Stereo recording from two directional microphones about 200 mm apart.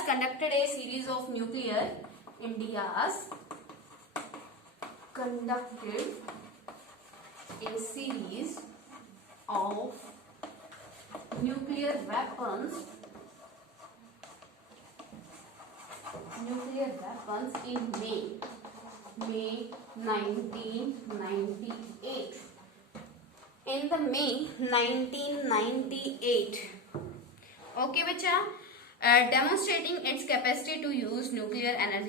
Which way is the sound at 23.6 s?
15° left (ahead or behind).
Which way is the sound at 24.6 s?
30° left (ahead or behind).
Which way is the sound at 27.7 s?
45° left (ahead or behind).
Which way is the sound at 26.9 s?
30° left (ahead or behind).